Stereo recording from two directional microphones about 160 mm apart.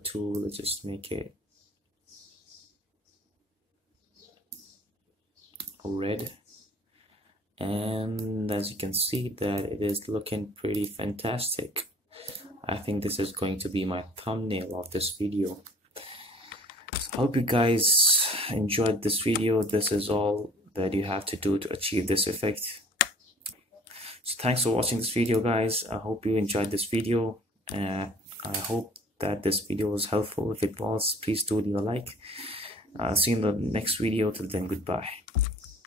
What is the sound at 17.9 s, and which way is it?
Speech, 35° right (ahead or behind).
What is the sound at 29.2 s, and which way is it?
Speech, 35° right (ahead or behind).